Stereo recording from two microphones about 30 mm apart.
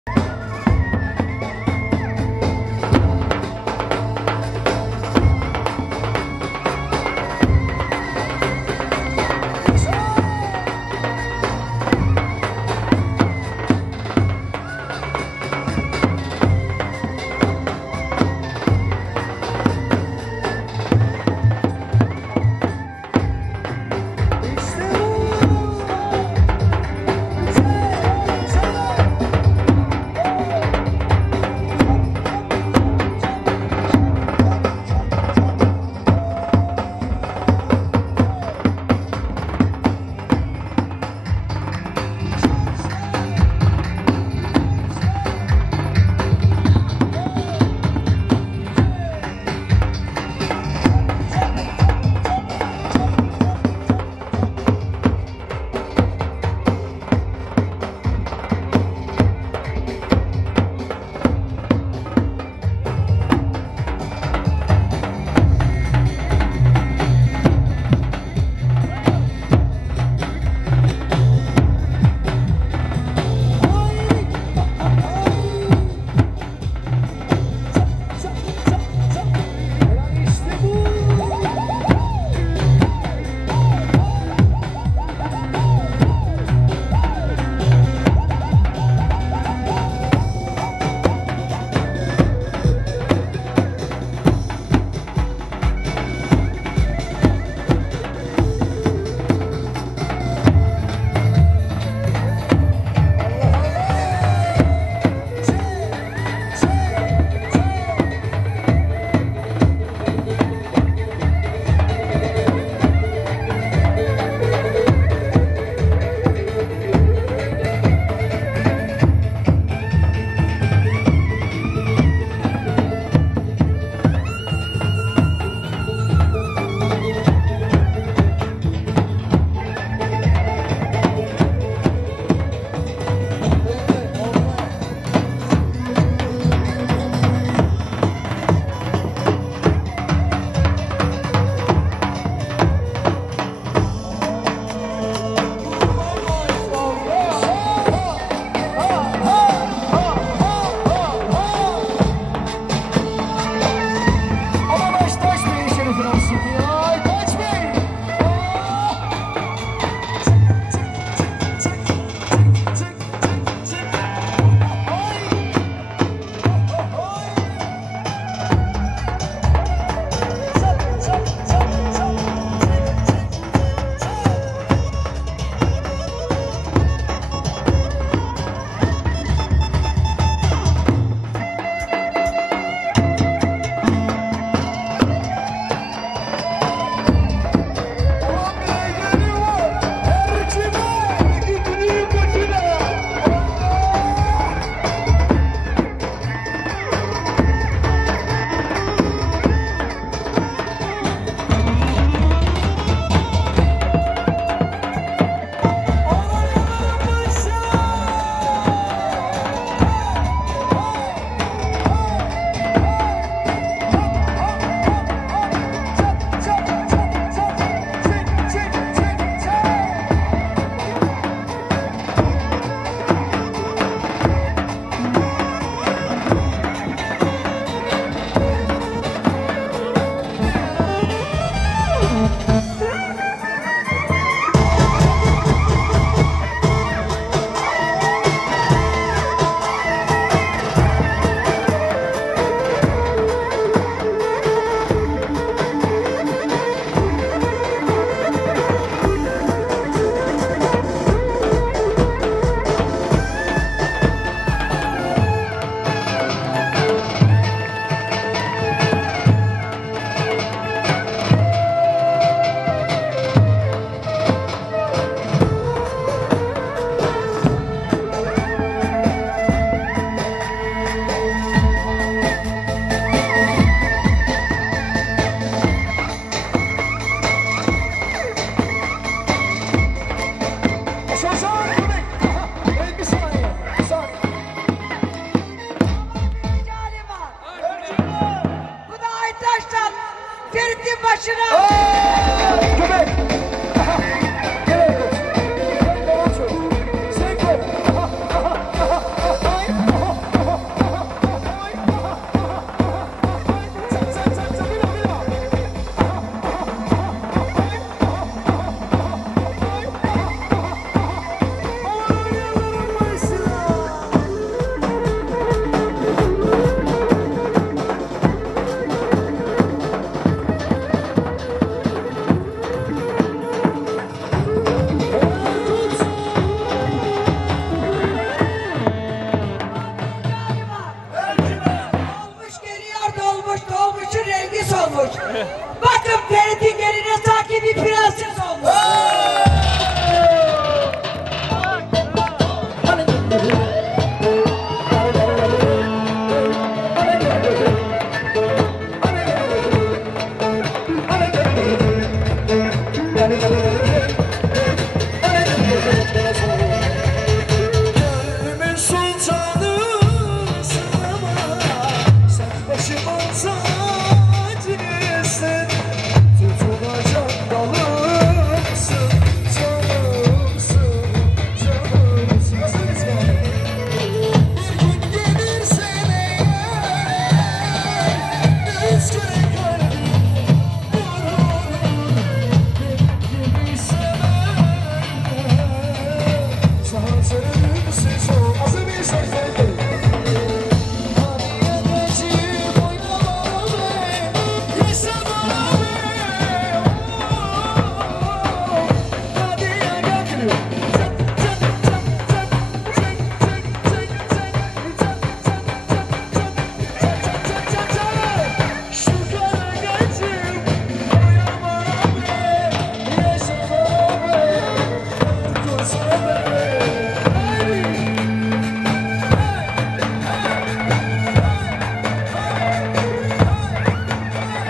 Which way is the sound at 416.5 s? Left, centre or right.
Centre.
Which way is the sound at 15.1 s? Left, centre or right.
Right.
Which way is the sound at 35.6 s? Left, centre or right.
Right.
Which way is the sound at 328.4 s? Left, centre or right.
Left.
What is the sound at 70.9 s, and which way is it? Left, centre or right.
Music, right.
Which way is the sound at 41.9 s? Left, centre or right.
Right.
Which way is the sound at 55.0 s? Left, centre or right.
Right.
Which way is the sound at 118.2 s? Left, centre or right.
Centre.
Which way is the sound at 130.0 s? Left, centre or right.
Right.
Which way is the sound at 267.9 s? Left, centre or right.
Right.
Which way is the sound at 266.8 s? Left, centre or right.
Centre.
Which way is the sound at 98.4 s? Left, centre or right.
Right.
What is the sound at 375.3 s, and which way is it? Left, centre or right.
Music, right.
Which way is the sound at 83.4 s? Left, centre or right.
Right.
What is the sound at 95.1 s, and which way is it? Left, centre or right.
Music, right.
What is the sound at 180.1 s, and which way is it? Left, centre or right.
Music, right.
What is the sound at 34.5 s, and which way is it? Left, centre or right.
Music, right.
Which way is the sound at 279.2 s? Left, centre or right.
Right.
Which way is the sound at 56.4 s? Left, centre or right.
Right.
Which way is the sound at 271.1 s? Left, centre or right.
Right.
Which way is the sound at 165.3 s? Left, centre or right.
Right.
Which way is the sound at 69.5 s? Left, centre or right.
Centre.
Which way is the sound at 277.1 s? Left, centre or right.
Right.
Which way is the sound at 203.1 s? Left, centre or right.
Right.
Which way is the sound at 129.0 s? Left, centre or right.
Centre.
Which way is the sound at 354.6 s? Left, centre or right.
Left.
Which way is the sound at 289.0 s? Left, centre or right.
Right.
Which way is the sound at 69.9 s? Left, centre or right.
Right.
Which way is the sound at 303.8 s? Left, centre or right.
Right.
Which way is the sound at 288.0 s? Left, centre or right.
Right.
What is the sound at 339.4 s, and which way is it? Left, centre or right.
Music, left.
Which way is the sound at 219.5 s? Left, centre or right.
Right.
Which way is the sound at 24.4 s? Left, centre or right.
Right.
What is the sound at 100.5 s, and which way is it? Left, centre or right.
Music, centre.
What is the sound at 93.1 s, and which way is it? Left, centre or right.
Music, centre.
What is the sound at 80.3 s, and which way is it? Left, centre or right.
Music, right.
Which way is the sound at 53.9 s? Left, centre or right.
Right.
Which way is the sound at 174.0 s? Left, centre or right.
Centre.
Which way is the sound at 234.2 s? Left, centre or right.
Centre.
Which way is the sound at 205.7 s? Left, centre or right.
Right.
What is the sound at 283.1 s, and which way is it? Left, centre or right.
Music, right.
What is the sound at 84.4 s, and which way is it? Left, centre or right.
Music, centre.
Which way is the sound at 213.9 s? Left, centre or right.
Right.